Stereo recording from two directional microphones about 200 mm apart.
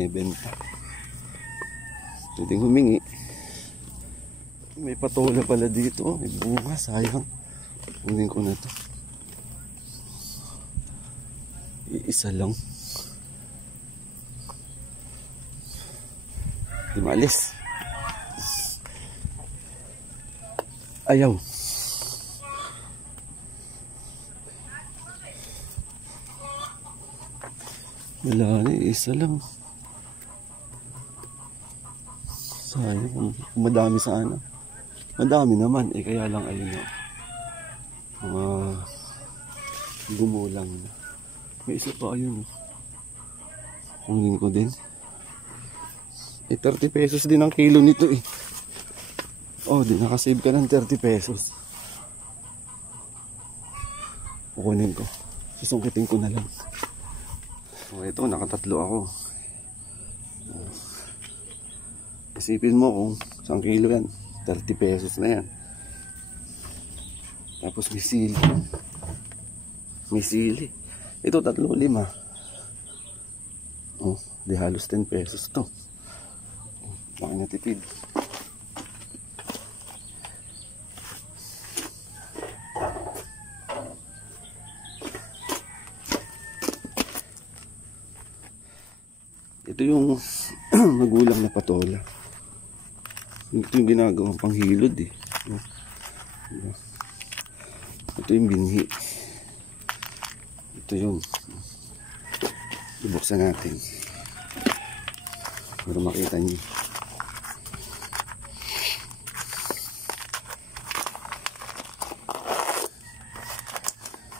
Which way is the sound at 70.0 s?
10° left (ahead or behind).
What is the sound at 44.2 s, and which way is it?
Speech, 30° right (ahead or behind).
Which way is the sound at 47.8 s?
30° right (ahead or behind).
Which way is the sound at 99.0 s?
30° left (ahead or behind).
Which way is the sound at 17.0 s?
10° right (ahead or behind).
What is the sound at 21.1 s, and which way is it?
Speech, 10° right (ahead or behind).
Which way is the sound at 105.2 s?
15° left (ahead or behind).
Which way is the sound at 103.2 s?
40° left (ahead or behind).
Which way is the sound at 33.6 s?
20° right (ahead or behind).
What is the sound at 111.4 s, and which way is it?
Crumpling, 5° left (ahead or behind).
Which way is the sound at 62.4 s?
15° left (ahead or behind).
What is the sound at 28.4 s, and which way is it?
Speech, 35° right (ahead or behind).